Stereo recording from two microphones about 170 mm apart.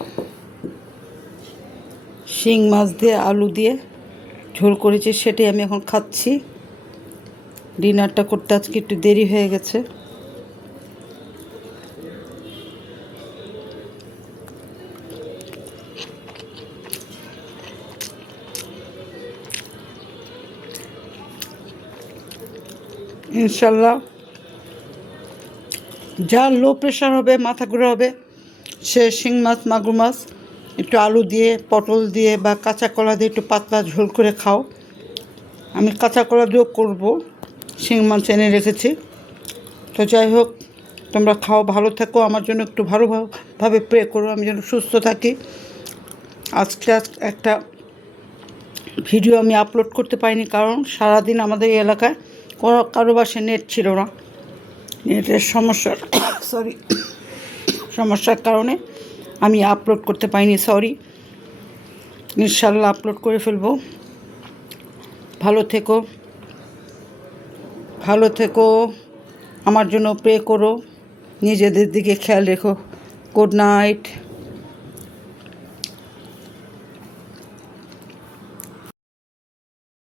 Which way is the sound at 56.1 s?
15° right (ahead or behind).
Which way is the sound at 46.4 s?
Centre (ahead or behind).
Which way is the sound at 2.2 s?
5° left (ahead or behind).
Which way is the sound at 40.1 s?
5° left (ahead or behind).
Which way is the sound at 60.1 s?
Centre (ahead or behind).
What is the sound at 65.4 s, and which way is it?
Speech, centre (ahead or behind).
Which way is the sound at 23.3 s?
5° left (ahead or behind).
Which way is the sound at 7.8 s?
5° left (ahead or behind).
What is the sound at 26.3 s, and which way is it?
Speech, 5° left (ahead or behind).